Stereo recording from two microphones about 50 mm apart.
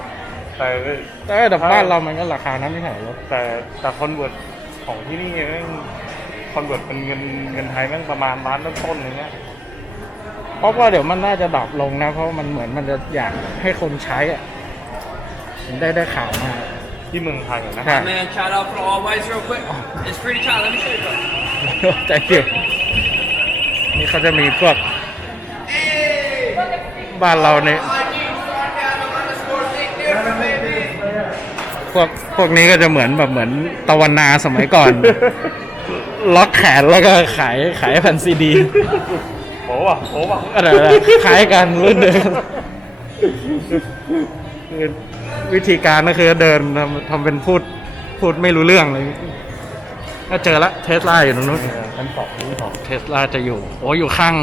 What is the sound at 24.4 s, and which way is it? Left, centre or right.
A man's voice, centre.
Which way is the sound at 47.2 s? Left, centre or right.
Left.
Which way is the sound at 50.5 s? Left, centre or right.
Left.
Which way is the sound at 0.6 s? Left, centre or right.
Left.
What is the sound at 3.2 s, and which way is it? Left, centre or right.
A man's voice, left.